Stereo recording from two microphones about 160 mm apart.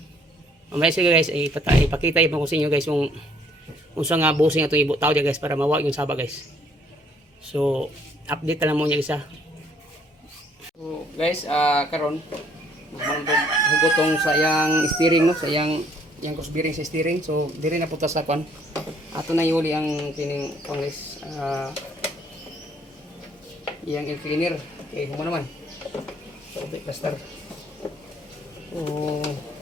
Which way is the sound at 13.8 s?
Centre (ahead or behind).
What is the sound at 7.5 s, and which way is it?
Speech, 5° right (ahead or behind).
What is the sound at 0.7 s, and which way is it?
Speech, 5° right (ahead or behind).